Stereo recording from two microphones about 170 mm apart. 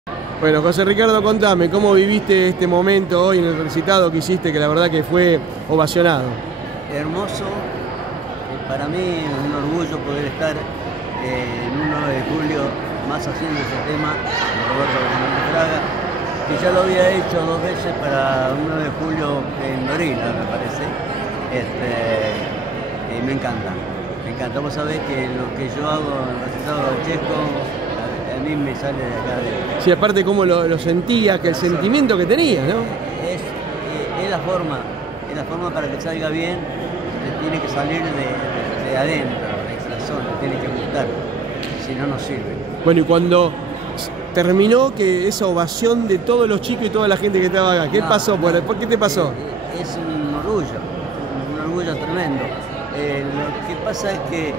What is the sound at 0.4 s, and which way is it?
A man's voice, 20° right (ahead or behind).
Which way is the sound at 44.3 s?
20° right (ahead or behind).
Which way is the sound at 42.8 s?
35° right (ahead or behind).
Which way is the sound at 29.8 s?
30° right (ahead or behind).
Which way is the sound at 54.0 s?
Centre (ahead or behind).